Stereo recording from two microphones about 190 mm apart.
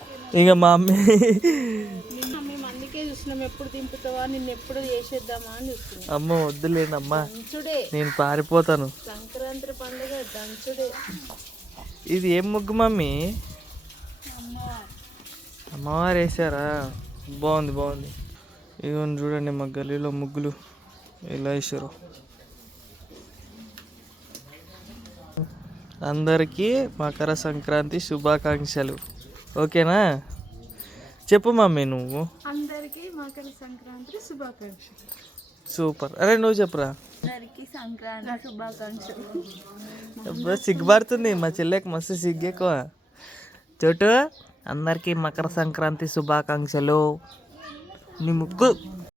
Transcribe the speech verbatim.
ఇక మమ్మీ మేము అందుకే చూస్తున్నాం ఎప్పుడు దింపుతావా, నిన్ను ఎప్పుడు చేసేద్దామా అని చూస్తున్నాం. అమ్మ వద్దులేనమ్మా, నేను పారిపోతాను. సంక్రాంతి పండుగ దంచుడే. ఇది ఏం ముగ్గు మమ్మీ? అమ్మవారు వేసారా? బాగుంది బాగుంది. ఇవన్నీ చూడండి మా గల్లీలో ముగ్గులు ఎలా వేసారు. అందరికీ మకర సంక్రాంతి శుభాకాంక్షలు. ఓకేనా? చెప్పు మమ్మీ నువ్వు. అందరికీ మకర సంక్రాంతి శుభాకాంక్షలు. సూపర్. అరే నువ్వు చెప్పురా. అందరికీ సంక్రాంతి శుభాకాంక్షలు. సిగ్గుపడుతుంది మా చెల్లెకి, మస్తు సిగ్గు ఎక్కువ. చోటు అందరికీ మకర సంక్రాంతి శుభాకాంక్షలు. నీ ముగ్గు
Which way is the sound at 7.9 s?
Centre (ahead or behind).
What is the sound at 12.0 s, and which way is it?
Speech, 5° left (ahead or behind).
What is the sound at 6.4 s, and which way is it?
Speech, 15° right (ahead or behind).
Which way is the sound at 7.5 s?
25° left (ahead or behind).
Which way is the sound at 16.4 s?
5° left (ahead or behind).